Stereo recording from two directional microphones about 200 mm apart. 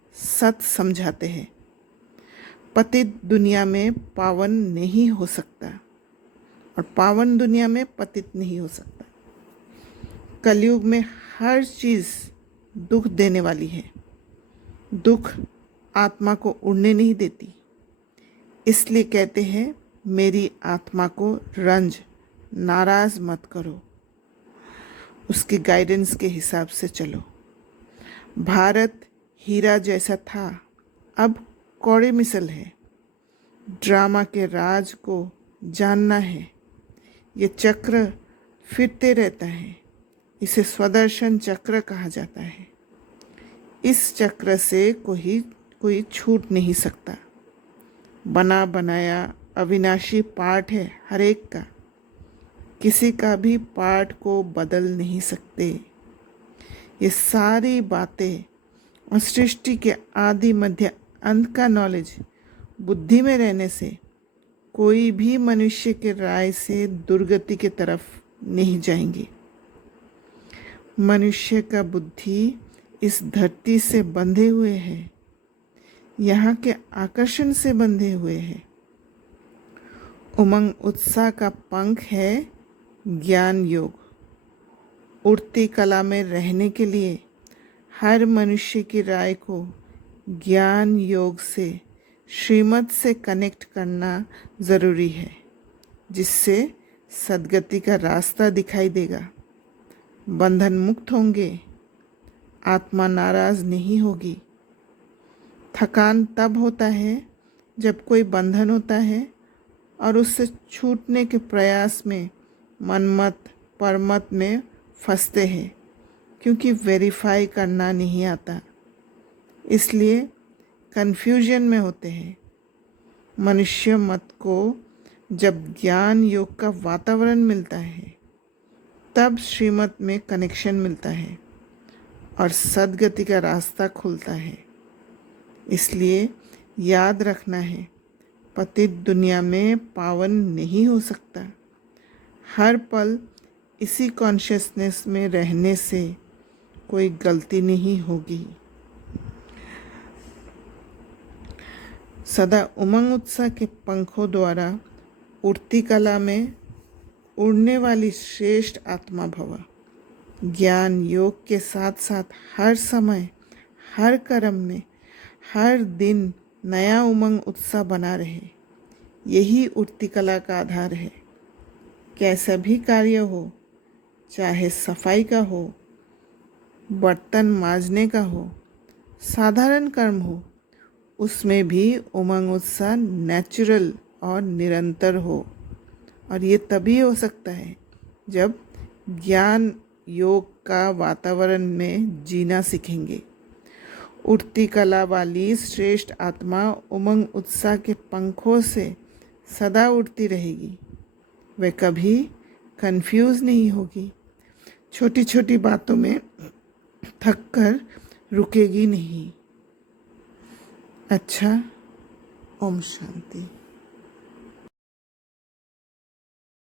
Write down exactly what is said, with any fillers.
सच समझाते हैं। पतित दुनिया में पावन नहीं हो सकता और पावन दुनिया में पतित नहीं हो सकता। कलयुग में हर चीज़ दुख देने वाली है। दुख आत्मा को उड़ने नहीं देती, इसलिए कहते हैं मेरी आत्मा को रंज नाराज़ मत करो, उसकी गाइडेंस के हिसाब से चलो। भारत हीरा जैसा था, अब कौड़े मिसल है। ड्रामा के राज को जानना है। ये चक्र फिरते रहता है, इसे स्वदर्शन चक्र कहा जाता है। इस चक्र से कोई कोई छूट नहीं सकता। बना बनाया अविनाशी पार्ट है हर एक का, किसी का भी पार्ट को बदल नहीं सकते। ये सारी बातें और सृष्टि के आदि मध्य अंत का नॉलेज बुद्धि में रहने से कोई भी मनुष्य के राय से दुर्गति की तरफ नहीं जाएंगे। मनुष्य का बुद्धि इस धरती से बंधे हुए है, यहाँ के आकर्षण से बंधे हुए है। उमंग उत्साह का पंख है ज्ञान योग। उड़ती कला में रहने के लिए हर मनुष्य की राय को ज्ञान योग से श्रीमत से कनेक्ट करना ज़रूरी है, जिससे सद्गति का रास्ता दिखाई देगा। बंधन मुक्त होंगे, आत्मा नाराज़ नहीं होगी। थकान तब होता है जब कोई बंधन होता है और उससे छूटने के प्रयास में मनमत परमत में फंसते हैं, क्योंकि वेरीफाई करना नहीं आता, इसलिए कन्फ्यूजन में होते हैं। मनुष्य मत को जब ज्ञान योग का वातावरण मिलता है तब श्रीमत में कनेक्शन मिलता है और सद्गति का रास्ता खुलता है। इसलिए याद रखना है, पतित दुनिया में पावन नहीं हो सकता। हर पल इसी कॉन्शियसनेस में रहने से कोई गलती नहीं होगी। सदा उमंग उत्साह के पंखों द्वारा उड़ती कला में उड़ने वाली श्रेष्ठ आत्मा भव। ज्ञान योग के साथ साथ हर समय हर कर्म में हर दिन नया उमंग उत्साह बना रहे, यही उड़ती कला का आधार है। कैसा भी कार्य हो, चाहे सफाई का हो, बर्तन मांजने का हो, साधारण कर्म हो, उसमें भी उमंग उत्साह नेचुरल और निरंतर हो। और ये तभी हो सकता है जब ज्ञान योग का वातावरण में जीना सीखेंगे। उड़ती कला वाली श्रेष्ठ आत्मा उमंग उत्साह के पंखों से सदा उड़ती रहेगी। वह कभी कंफ्यूज नहीं होगी, छोटी छोटी बातों में थक कर रुकेगी नहीं। अच्छा, ओम शांति।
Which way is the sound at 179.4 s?
50° right (ahead or behind).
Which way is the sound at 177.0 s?
50° right (ahead or behind).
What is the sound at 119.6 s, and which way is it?
Speech, 55° right (ahead or behind).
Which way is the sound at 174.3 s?
50° right (ahead or behind).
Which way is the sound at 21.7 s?
55° right (ahead or behind).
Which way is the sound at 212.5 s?
25° right (ahead or behind).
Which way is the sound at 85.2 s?
55° right (ahead or behind).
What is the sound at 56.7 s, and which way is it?
A woman's voice, 55° right (ahead or behind).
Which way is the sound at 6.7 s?
55° right (ahead or behind).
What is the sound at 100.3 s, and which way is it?
A woman's voice, 55° right (ahead or behind).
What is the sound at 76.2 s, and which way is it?
A woman's voice, 55° right (ahead or behind).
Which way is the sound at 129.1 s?
55° right (ahead or behind).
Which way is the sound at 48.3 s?
55° right (ahead or behind).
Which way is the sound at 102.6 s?
55° right (ahead or behind).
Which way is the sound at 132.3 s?
55° right (ahead or behind).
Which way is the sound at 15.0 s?
55° right (ahead or behind).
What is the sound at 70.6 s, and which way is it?
A woman's voice, 55° right (ahead or behind).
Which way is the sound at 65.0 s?
55° right (ahead or behind).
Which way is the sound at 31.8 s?
55° right (ahead or behind).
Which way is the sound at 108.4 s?
55° right (ahead or behind).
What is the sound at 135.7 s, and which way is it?
A woman's voice, 55° right (ahead or behind).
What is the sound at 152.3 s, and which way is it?
A woman's voice, 55° right (ahead or behind).